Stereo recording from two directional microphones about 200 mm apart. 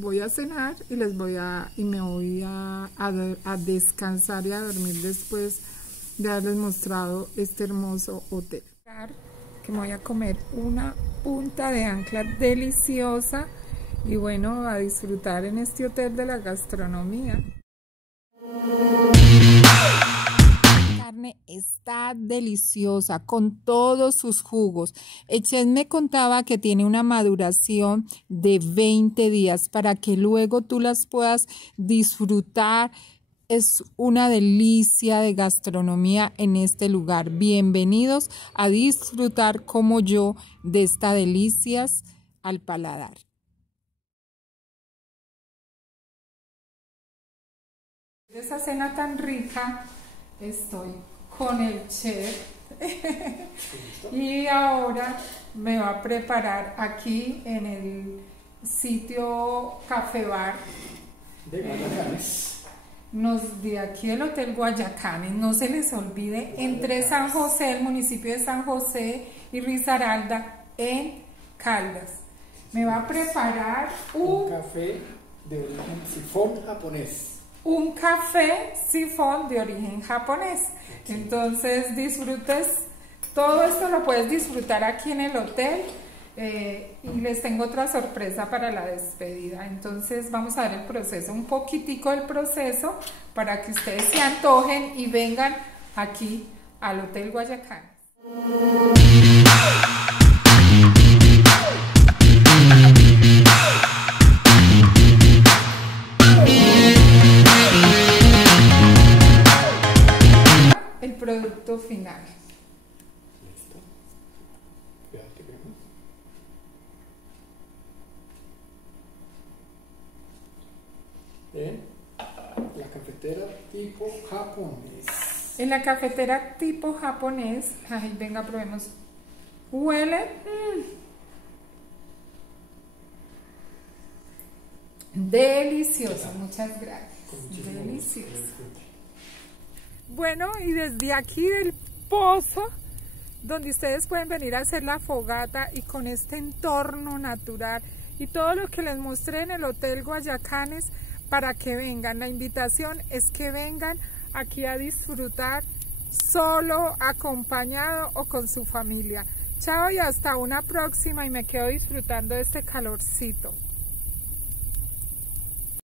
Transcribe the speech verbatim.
Voy a cenar y les voy a y me voy a, a, a descansar y a dormir después de haberles mostrado este hermoso hotel. Que me voy a comer una punta de ancla deliciosa y bueno, a disfrutar en este hotel de la gastronomía. La carne está deliciosa con todos sus jugos. El chef me contaba que tiene una maduración de veinte días para que luego tú las puedas disfrutar. Es una delicia de gastronomía en este lugar. Bienvenidos a disfrutar como yo de estas delicias al paladar. De esa cena tan rica estoy con el chef y ahora me va a preparar aquí en el sitio Café Bar de Guayacanes. Nos de aquí el Hotel Guayacanes, no se les olvide, entre San José, el municipio de San José y Risaralda en Caldas. Me va a preparar un, un café de origen sifón japonés. Un café sifón de origen japonés. Sí. Entonces disfrutes, todo esto lo puedes disfrutar aquí en el hotel. Eh, y les tengo otra sorpresa para la despedida. Entonces vamos a ver el proceso, un poquitico del proceso para que ustedes se antojen y vengan aquí al Hotel Guayacanes. El producto final. En la cafetera tipo japonés. En la cafetera tipo japonés. Ay, venga, probemos. Huele. Mm. Delicioso. Muchas gracias. Delicioso. Bueno, y desde aquí del pozo, donde ustedes pueden venir a hacer la fogata y con este entorno natural y todo lo que les mostré en el Hotel Guayacanes, para que vengan. La invitación es que vengan aquí a disfrutar solo, acompañado o con su familia. Chao y hasta una próxima, y me quedo disfrutando de este calorcito.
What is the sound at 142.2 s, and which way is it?
Speech, 10° left (ahead or behind).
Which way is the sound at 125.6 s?
10° right (ahead or behind).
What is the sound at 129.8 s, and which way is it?
A woman's voice, 10° right (ahead or behind).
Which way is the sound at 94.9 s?
10° right (ahead or behind).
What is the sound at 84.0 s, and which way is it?
A woman's voice, 10° right (ahead or behind).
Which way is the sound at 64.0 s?
10° right (ahead or behind).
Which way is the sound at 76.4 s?
30° left (ahead or behind).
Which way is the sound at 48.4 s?
15° right (ahead or behind).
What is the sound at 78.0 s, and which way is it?
A woman's voice, 10° right (ahead or behind).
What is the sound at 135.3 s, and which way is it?
A woman's voice, 10° right (ahead or behind).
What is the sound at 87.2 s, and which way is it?
A woman's voice, 10° right (ahead or behind).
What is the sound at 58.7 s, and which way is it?
A woman's voice, 10° right (ahead or behind).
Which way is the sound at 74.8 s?
25° left (ahead or behind).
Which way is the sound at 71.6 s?
10° right (ahead or behind).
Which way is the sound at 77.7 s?
5° right (ahead or behind).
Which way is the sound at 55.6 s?
10° right (ahead or behind).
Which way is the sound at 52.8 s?
10° right (ahead or behind).